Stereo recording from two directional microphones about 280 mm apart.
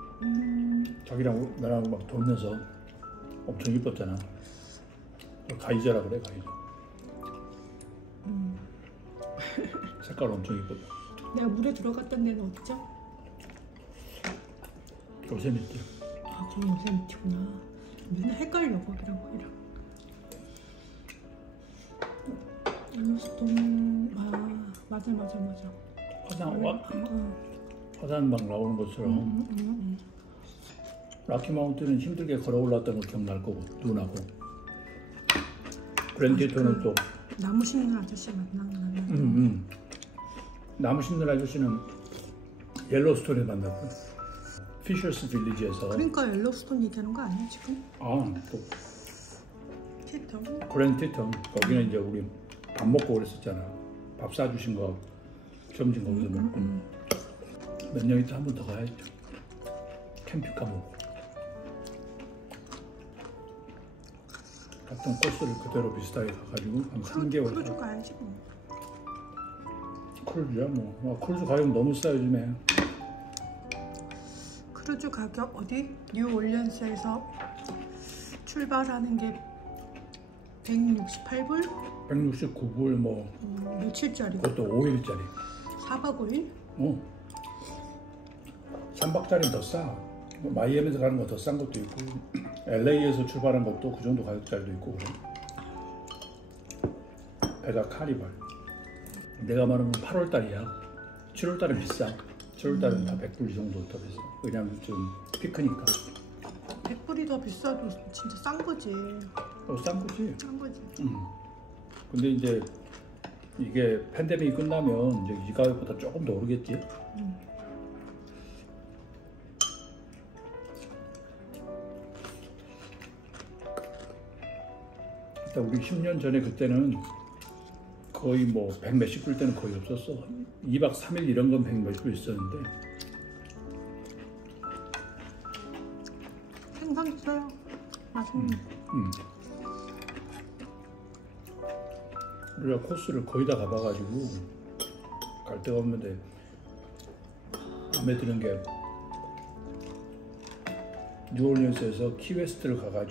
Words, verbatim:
음. 자기랑 나랑 막 돌면서 엄청 이뻤잖아. 가이저라 그래, 가이저. 음. 색깔 엄청 이쁘다. 내가 물에 들어갔던 데는 어디죠? 요세미티. 아, 거기 요세미티구나. 맨날 헷갈려, 거기랑 거기랑. 옐로스톤. 아, 맞아 맞아 맞아. 화산, 와, 어. 화산막 나오는 것처럼. 음, 음, 음. 라키 마운틴은 힘들게 걸어 올랐던 거 기억날 거고, 눈하고. 그랜디토는 그 또 나무 심는 아저씨 만나는 거. 음, 음. 나무 심는 아저씨는 옐로스톤에 만났고, 피셔스 빌리지에서. 그러니까 옐로스톤 얘기하는 거 아니야 지금? 아, 또 티텀. 그랜디톤 거기는 이제 우리 밥 먹고 그랬었잖아. 밥 사주신 거 점심 거기서 음, 먹고. 음. 몇 년 있다 한 번 더 가야죠. 캠핑카 먹고. 갔던 코스를 그대로 비슷하게 가가지고 한 삼 개월. 크루즈 가야지 뭐. 크루즈야 뭐. 아, 크루즈 가격 너무 싸 요즘에. 크루즈 가격 어디? 뉴올리언스에서 출발하는 게 백육십팔 불? 백육십구 불 뭐. 음, 며칠짜리? 그것도 오 일짜리. 사 박 오 일? 어. 삼 박짜리는 더 싸. 마이애미에서 가는 거 더 싼 것도 있고, 엘에이에서 출발한 것도 그 정도 가격짜리도 있고. 배가 카니발. 내가 말하면 팔월 달이야. 칠월 달은 비싸. 칠월 달은 음. 다 백 불 이 정도 더 비싸. 왜냐면 좀 피크니까. 백 불이 더 비싸도 진짜 싼 거지. 어, 싼 거지. 싼 거지. 음. 근데 이제 이게 팬데믹이 끝나면 이제 이 가격보다 조금 더 오르겠지. 음. 일단 우리 십 년 전에 그때는 거의 뭐 백 몇십 불 때는 거의 없었어. 이 박 삼 일 이런 건 백 몇십 불 있었는데. 생선 있어요. 맛있네. 음, 음. 우리가 코스를 거의 다 가봐가지고 갈 데가 없는데 마음에 드는 게 뉴올리언스에서 키웨스트를 가가지고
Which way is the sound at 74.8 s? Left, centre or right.
Centre.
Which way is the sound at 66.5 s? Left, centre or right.
Centre.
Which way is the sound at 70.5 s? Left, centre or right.
Centre.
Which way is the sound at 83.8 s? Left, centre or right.
Centre.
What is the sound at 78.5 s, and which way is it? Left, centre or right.
Speech, centre.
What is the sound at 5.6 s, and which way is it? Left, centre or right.
Speech, centre.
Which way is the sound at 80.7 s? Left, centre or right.
Centre.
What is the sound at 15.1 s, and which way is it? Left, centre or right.
Music, centre.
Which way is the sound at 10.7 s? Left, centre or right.
Right.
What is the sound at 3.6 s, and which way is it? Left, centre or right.
Speech, centre.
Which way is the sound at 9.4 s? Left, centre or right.
Right.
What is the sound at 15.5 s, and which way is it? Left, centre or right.
Speech, right.